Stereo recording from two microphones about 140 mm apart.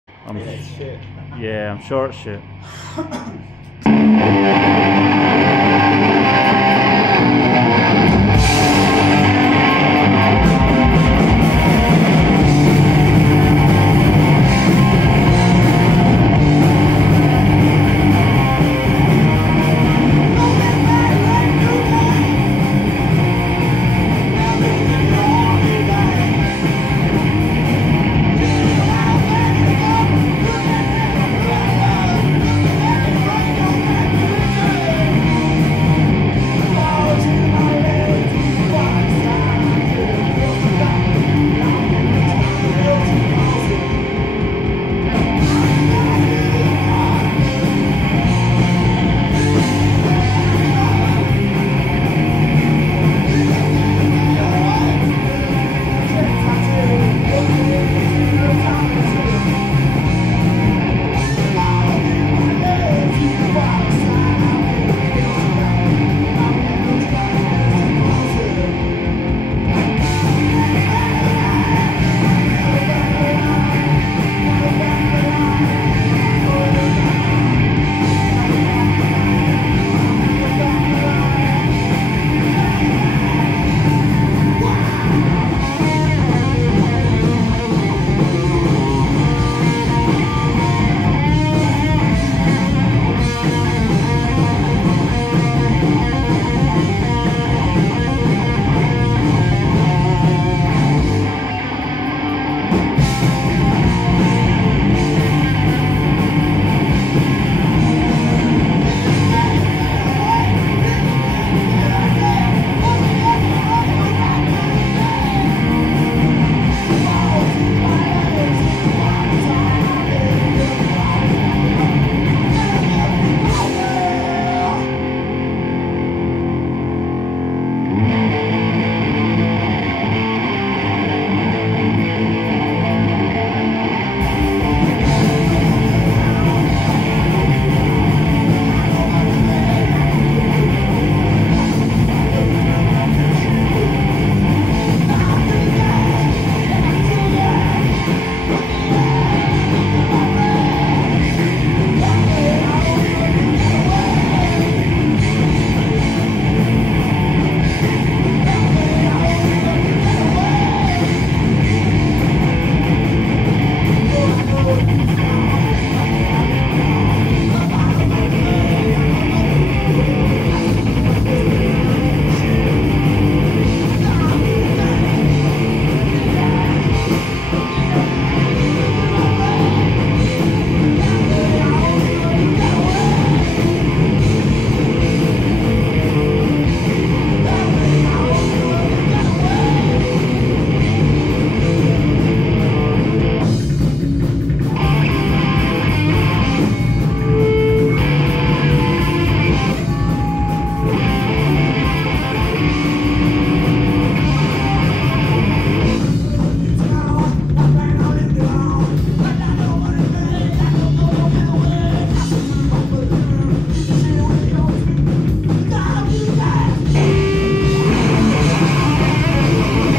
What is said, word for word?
I'm yeah, it's shit. Yeah, I'm sure it's shit.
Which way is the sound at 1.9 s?
10° left (ahead or behind).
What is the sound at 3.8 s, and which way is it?
Music, 20° right (ahead or behind).